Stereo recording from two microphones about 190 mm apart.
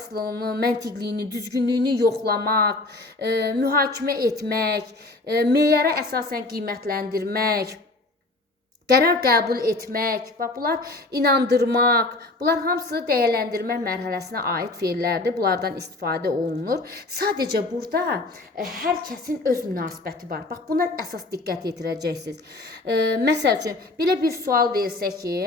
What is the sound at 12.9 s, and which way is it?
A woman's voice, 55° right (ahead or behind).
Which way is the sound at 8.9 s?
55° right (ahead or behind).